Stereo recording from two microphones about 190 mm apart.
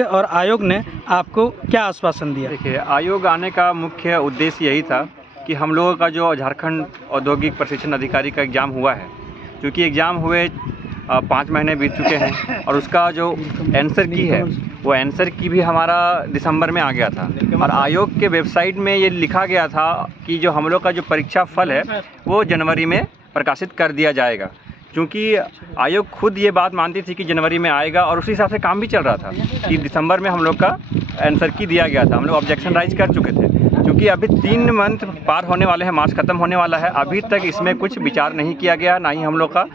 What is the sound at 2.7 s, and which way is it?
Speech, 10° left (ahead or behind).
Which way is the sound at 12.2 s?
30° left (ahead or behind).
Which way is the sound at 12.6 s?
10° left (ahead or behind).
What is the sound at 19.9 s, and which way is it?
Speech, 10° left (ahead or behind).